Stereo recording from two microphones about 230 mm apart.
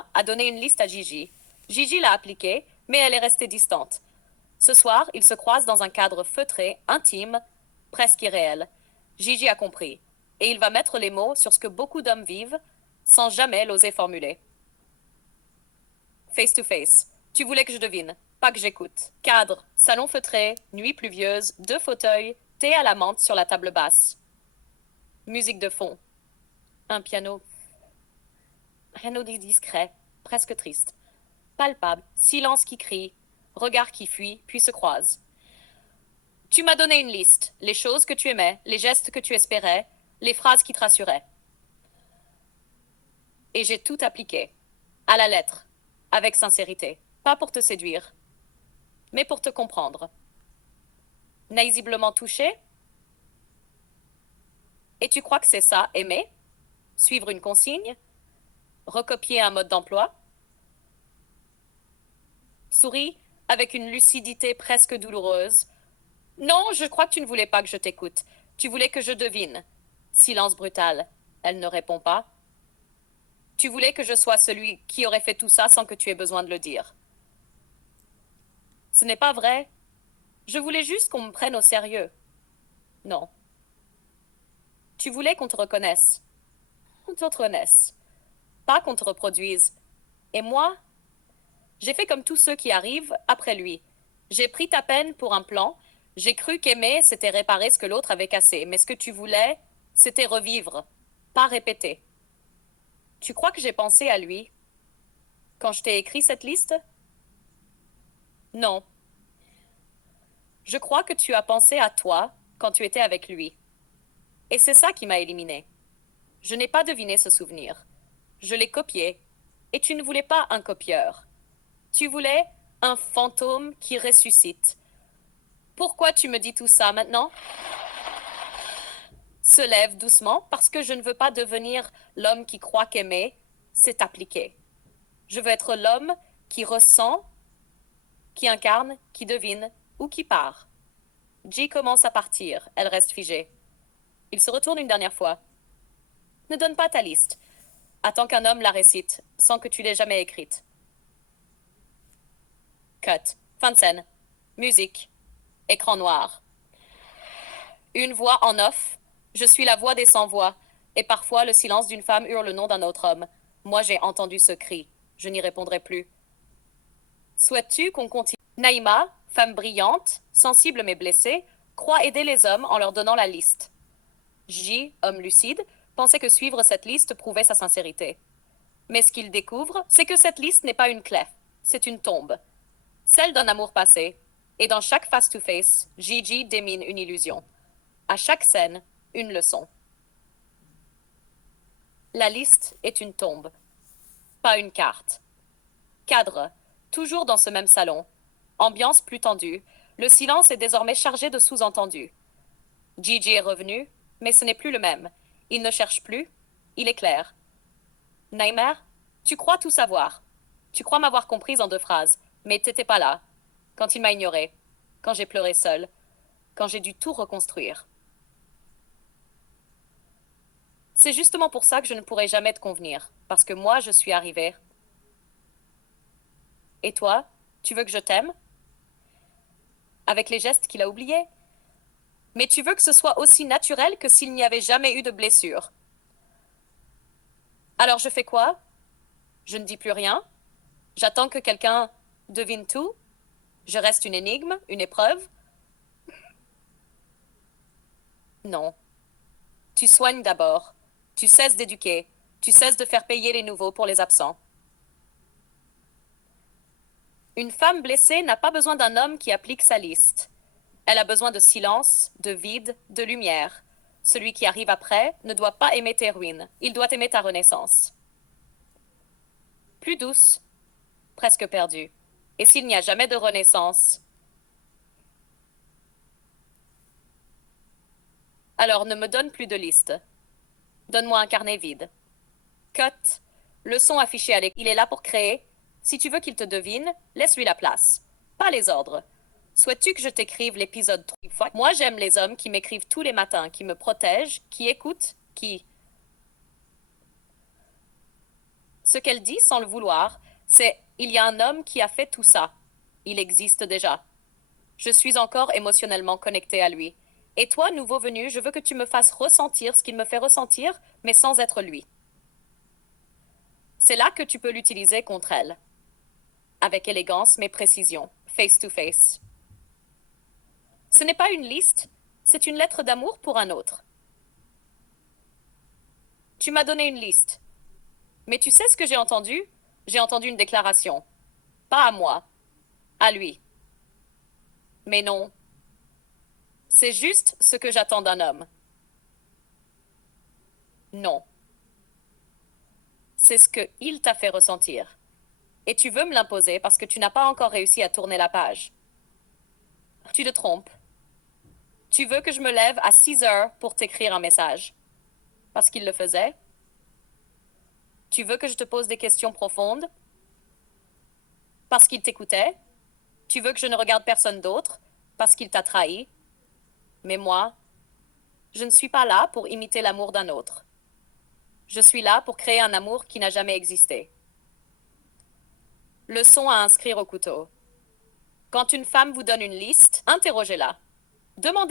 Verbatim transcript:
a donné une liste à Gigi. Gigi l'a appliquée, mais elle est restée distante. Ce soir, ils se croisent dans un cadre feutré, intime, presque irréel. Gigi a compris, et il va mettre les mots sur ce que beaucoup d'hommes vivent, sans jamais l'oser formuler. Face to face. Tu voulais que je devine, pas que j'écoute. Cadre, salon feutré, nuit pluvieuse, deux fauteuils, thé à la menthe sur la table basse. Musique de fond. Un piano. Piano discret, presque triste. Palpable, silence qui crie, regard qui fuit, puis se croise. Tu m'as donné une liste, les choses que tu aimais, les gestes que tu espérais, les phrases qui te rassuraient. Et j'ai tout appliqué, à la lettre, avec sincérité, pas pour te séduire, mais pour te comprendre. Naïsiblement touché? Et tu crois que c'est ça, aimer? Suivre une consigne? Recopier un mode d'emploi? Souris avec une lucidité presque douloureuse. Non, je crois que tu ne voulais pas que je t'écoute. Tu voulais que je devine. Silence brutal. Elle ne répond pas. Tu voulais que je sois celui qui aurait fait tout ça sans que tu aies besoin de le dire. Ce n'est pas vrai. Je voulais juste qu'on me prenne au sérieux. Non. Tu voulais qu'on te reconnaisse. Qu'on te reconnaisse. Pas qu'on te reproduise. Et moi, j'ai fait comme tous ceux qui arrivent après lui. J'ai pris ta peine pour un plan. J'ai cru qu'aimer, c'était réparer ce que l'autre avait cassé. Mais ce que tu voulais, c'était revivre, pas répéter. Tu crois que j'ai pensé à lui quand je t'ai écrit cette liste? Non. Je crois que tu as pensé à toi quand tu étais avec lui. Et c'est ça qui m'a éliminé. Je n'ai pas deviné ce souvenir. Je l'ai copié. Et tu ne voulais pas un copieur. Tu voulais un fantôme qui ressuscite. Pourquoi tu me dis tout ça maintenant? Se lève doucement parce que je ne veux pas devenir l'homme qui croit qu'aimer, c'est appliquer. Je veux être l'homme qui ressent, qui incarne, qui devine ou qui part. G commence à partir, elle reste figée. Il se retourne une dernière fois. Ne donne pas ta liste. Attends qu'un homme la récite, sans que tu l'aies jamais écrite. Cut. Fin de scène. Musique. Écran noir. Une voix en off. Je suis la voix des sans-voix. Et parfois, le silence d'une femme hurle le nom d'un autre homme. Moi, j'ai entendu ce cri. Je n'y répondrai plus. Souhaites-tu qu'on continue? Naïma, femme brillante, sensible mais blessée, croit aider les hommes en leur donnant la liste. J, homme lucide, pensait que suivre cette liste prouvait sa sincérité. Mais ce qu'il découvre, c'est que cette liste n'est pas une clef, c'est une tombe. Celle d'un amour passé. Et dans chaque face-to-face, Gigi démine une illusion. À chaque scène, une leçon. La liste est une tombe, pas une carte. Cadre. Toujours dans ce même salon. Ambiance plus tendue. Le silence est désormais chargé de sous-entendus. Gigi est revenu, mais ce n'est plus le même. Il ne cherche plus. Il est clair. Nightmare, tu crois tout savoir. Tu crois m'avoir comprise en deux phrases, mais t'étais pas là. Quand il m'a ignoré. Quand j'ai pleuré seule. Quand j'ai dû tout reconstruire. C'est justement pour ça que je ne pourrai jamais te convenir. Parce que moi, je suis arrivée. Et toi, tu veux que je t'aime? Avec les gestes qu'il a oubliés. Mais tu veux que ce soit aussi naturel que s'il n'y avait jamais eu de blessure. Alors je fais quoi? Je ne dis plus rien? J'attends que quelqu'un devine tout? Je reste une énigme, une épreuve? Non. Tu soignes d'abord. Tu cesses d'éduquer. Tu cesses de faire payer les nouveaux pour les absents. Une femme blessée n'a pas besoin d'un homme qui applique sa liste. Elle a besoin de silence, de vide, de lumière. Celui qui arrive après ne doit pas aimer tes ruines. Il doit aimer ta renaissance. Plus douce, presque perdue. Et s'il n'y a jamais de renaissance, alors ne me donne plus de liste. Donne-moi un carnet vide. Cut. Le son affiché à l'écran. Il est là pour créer. Si tu veux qu'il te devine, laisse-lui la place. Pas les ordres. Souhaites-tu que je t'écrive l'épisode trois fois? Moi, j'aime les hommes qui m'écrivent tous les matins, qui me protègent, qui écoutent, qui... Ce qu'elle dit sans le vouloir, c'est « Il y a un homme qui a fait tout ça. Il existe déjà. Je suis encore émotionnellement connectée à lui. Et toi, nouveau venu, je veux que tu me fasses ressentir ce qu'il me fait ressentir, mais sans être lui. » C'est là que tu peux l'utiliser contre elle. Avec élégance, mais précision. Face to face. Ce n'est pas une liste, c'est une lettre d'amour pour un autre. Tu m'as donné une liste. Mais tu sais ce que j'ai entendu? J'ai entendu une déclaration. Pas à moi. À lui. Mais non. C'est juste ce que j'attends d'un homme. Non. C'est ce qu'il t'a fait ressentir. Et tu veux me l'imposer parce que tu n'as pas encore réussi à tourner la page. Tu te trompes. Tu veux que je me lève à six heures pour t'écrire un message. Parce qu'il le faisait. Tu veux que je te pose des questions profondes. Parce qu'il t'écoutait. Tu veux que je ne regarde personne d'autre. Parce qu'il t'a trahi. Mais moi, je ne suis pas là pour imiter l'amour d'un autre. Je suis là pour créer un amour qui n'a jamais existé. Leçon à inscrire au couteau. Quand une femme vous donne une liste, interrogez-la. Demandez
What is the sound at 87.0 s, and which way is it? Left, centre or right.
A woman's voice, left.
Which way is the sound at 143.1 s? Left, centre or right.
Left.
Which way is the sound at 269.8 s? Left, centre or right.
Left.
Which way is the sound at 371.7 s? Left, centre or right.
Left.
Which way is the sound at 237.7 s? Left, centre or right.
Left.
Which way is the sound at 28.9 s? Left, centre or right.
Left.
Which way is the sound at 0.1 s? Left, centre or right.
Left.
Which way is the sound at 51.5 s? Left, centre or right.
Left.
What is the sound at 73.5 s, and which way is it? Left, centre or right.
A woman's voice, left.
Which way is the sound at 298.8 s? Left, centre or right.
Left.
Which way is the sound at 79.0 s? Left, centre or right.
Left.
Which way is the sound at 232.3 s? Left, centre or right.
Left.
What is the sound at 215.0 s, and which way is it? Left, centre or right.
A woman's voice, left.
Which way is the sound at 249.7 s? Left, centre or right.
Left.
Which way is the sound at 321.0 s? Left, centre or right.
Left.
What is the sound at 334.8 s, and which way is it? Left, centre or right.
A woman's voice, left.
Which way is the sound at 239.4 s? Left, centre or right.
Left.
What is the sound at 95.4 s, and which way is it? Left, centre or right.
A woman's voice, left.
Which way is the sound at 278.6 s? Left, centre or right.
Left.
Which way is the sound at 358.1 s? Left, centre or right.
Left.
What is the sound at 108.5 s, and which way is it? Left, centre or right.
Speech, left.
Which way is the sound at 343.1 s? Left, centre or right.
Left.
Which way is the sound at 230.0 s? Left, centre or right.
Left.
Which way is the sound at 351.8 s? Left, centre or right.
Left.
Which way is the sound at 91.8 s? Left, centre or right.
Left.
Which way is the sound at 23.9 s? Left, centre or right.
Left.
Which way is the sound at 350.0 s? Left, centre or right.
Left.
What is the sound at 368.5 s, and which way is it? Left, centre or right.
A woman's voice, left.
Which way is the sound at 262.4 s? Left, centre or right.
Left.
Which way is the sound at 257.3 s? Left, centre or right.
Left.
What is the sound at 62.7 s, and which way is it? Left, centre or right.
Speech, left.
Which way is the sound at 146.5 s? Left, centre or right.
Left.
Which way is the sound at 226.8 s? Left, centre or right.
Left.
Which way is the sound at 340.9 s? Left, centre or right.
Left.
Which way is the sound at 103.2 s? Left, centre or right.
Left.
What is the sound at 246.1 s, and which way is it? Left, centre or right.
Hiccup, left.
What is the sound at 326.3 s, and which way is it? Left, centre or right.
A woman's voice, left.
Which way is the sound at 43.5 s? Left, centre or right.
Left.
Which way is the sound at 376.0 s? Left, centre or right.
Left.